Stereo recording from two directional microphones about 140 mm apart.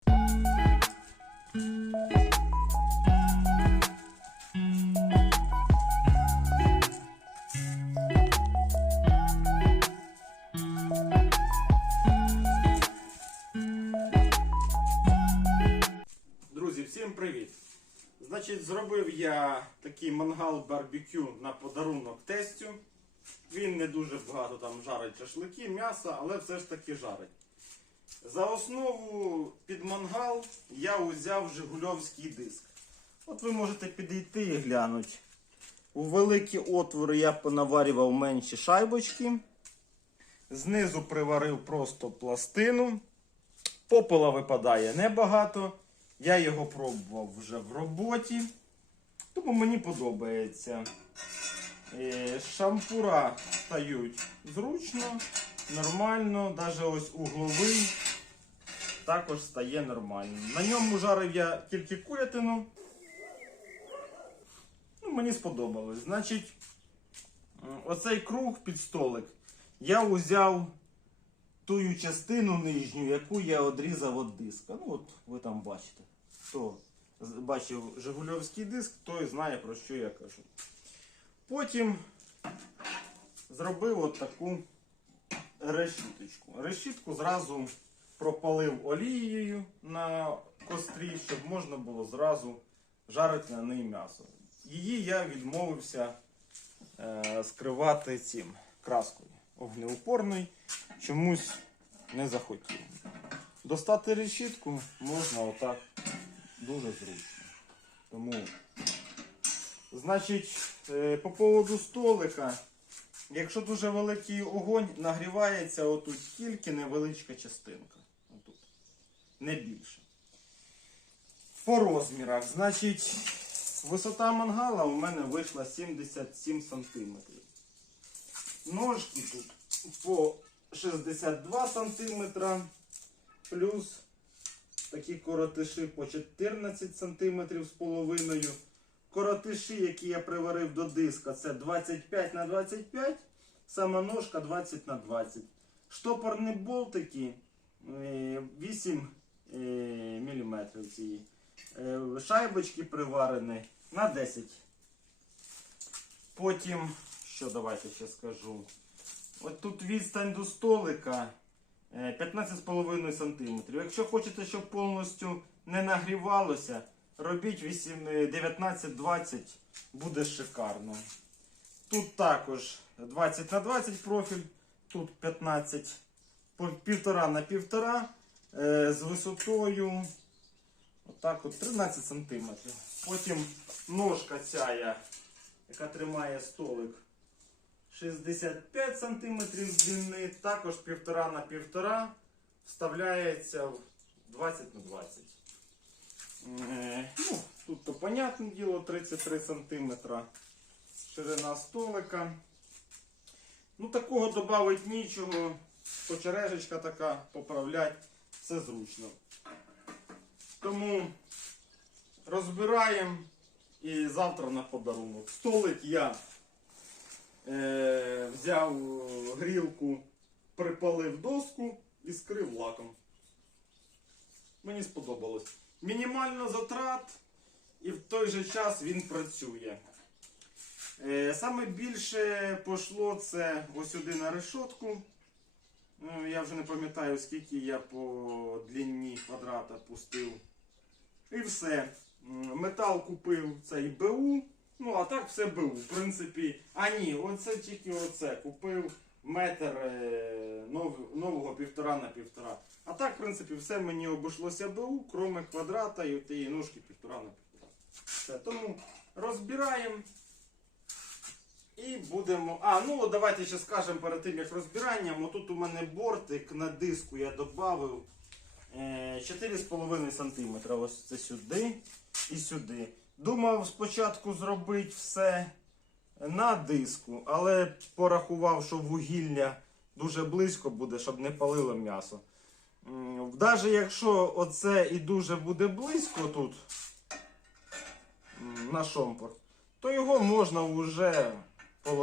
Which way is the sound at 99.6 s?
20° left (ahead or behind).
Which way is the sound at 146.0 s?
Centre (ahead or behind).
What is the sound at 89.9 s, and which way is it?
Speech, 10° right (ahead or behind).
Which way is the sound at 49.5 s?
5° left (ahead or behind).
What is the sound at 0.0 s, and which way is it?
Music, centre (ahead or behind).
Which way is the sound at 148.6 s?
Centre (ahead or behind).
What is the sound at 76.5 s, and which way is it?
Speech, 30° right (ahead or behind).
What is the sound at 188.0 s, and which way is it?
Speech, 15° right (ahead or behind).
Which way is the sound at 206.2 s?
Centre (ahead or behind).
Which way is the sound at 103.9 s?
25° left (ahead or behind).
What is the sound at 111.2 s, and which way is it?
Speech, 5° left (ahead or behind).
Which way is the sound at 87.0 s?
Centre (ahead or behind).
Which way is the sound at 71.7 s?
30° right (ahead or behind).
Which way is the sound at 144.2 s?
Centre (ahead or behind).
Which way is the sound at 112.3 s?
10° right (ahead or behind).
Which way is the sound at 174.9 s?
15° left (ahead or behind).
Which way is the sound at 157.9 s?
15° right (ahead or behind).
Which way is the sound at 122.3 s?
25° left (ahead or behind).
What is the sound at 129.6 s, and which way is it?
Music, 5° right (ahead or behind).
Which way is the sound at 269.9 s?
15° right (ahead or behind).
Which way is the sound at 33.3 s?
Centre (ahead or behind).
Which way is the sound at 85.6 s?
20° left (ahead or behind).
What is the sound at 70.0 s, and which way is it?
Speech, 5° right (ahead or behind).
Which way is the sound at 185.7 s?
20° right (ahead or behind).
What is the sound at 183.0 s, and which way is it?
Speech, 20° right (ahead or behind).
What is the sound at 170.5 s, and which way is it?
Speech, 10° right (ahead or behind).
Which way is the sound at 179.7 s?
25° left (ahead or behind).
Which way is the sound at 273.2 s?
10° right (ahead or behind).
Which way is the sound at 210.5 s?
15° right (ahead or behind).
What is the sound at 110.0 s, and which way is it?
Speech, 30° left (ahead or behind).